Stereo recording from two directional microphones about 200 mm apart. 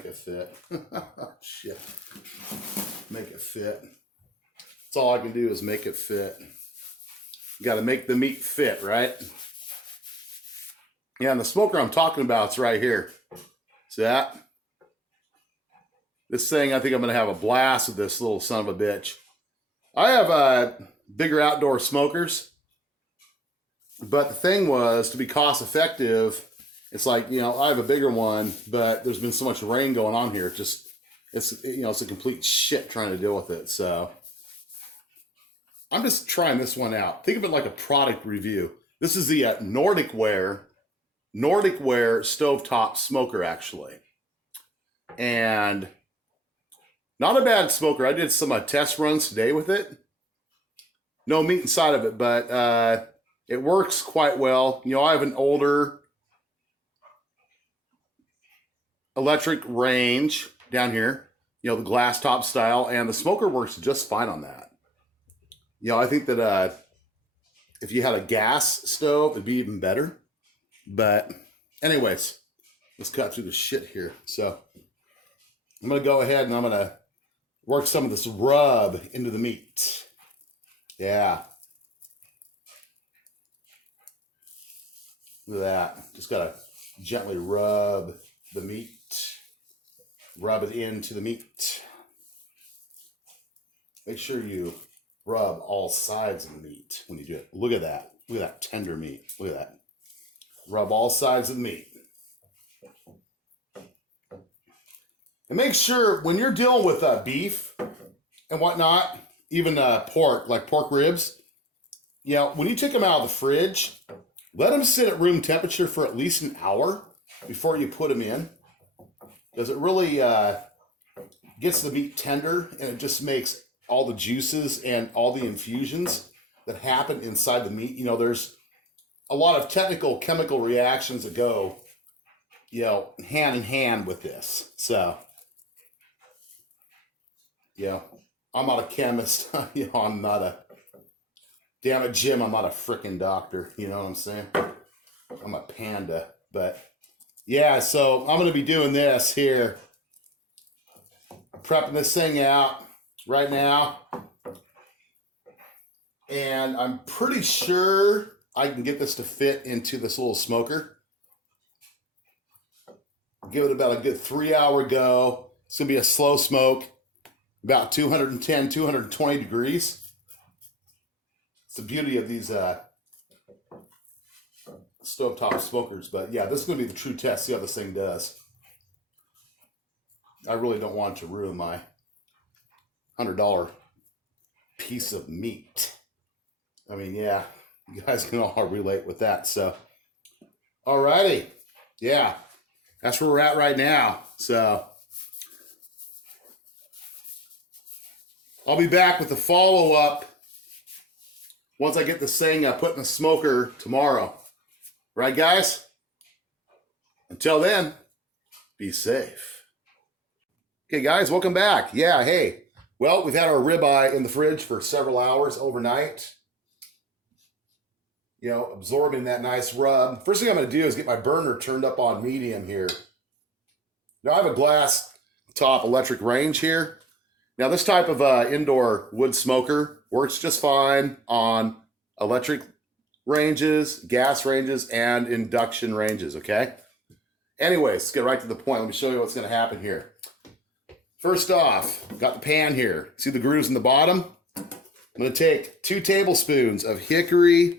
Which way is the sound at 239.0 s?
25° left (ahead or behind).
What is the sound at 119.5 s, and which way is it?
Speech, 35° left (ahead or behind).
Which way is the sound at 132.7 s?
35° left (ahead or behind).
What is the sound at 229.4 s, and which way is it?
Speech, centre (ahead or behind).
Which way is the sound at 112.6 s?
30° left (ahead or behind).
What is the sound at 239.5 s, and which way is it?
Speech, 45° left (ahead or behind).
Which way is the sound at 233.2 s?
10° right (ahead or behind).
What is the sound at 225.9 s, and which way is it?
Speech, 15° right (ahead or behind).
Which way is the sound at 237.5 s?
10° right (ahead or behind).